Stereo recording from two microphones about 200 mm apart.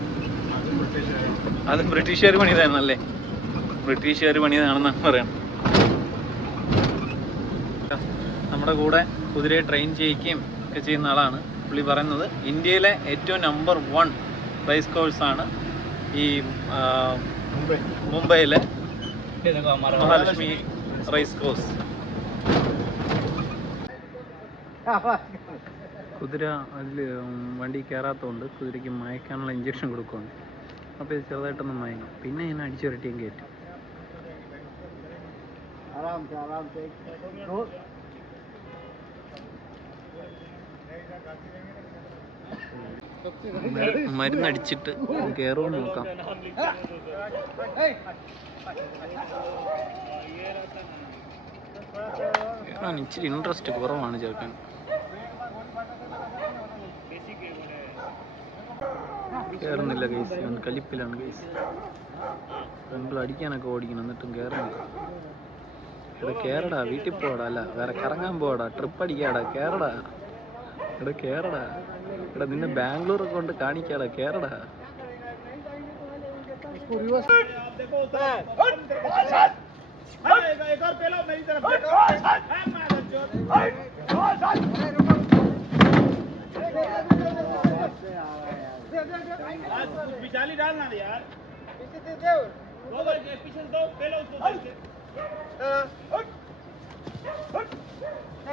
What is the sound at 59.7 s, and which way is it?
Speech, 10° right (ahead or behind).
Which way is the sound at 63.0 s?
10° right (ahead or behind).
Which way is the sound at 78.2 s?
Centre (ahead or behind).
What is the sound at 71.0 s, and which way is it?
Speech, 5° right (ahead or behind).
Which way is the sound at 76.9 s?
45° right (ahead or behind).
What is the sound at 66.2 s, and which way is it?
Speech, 5° right (ahead or behind).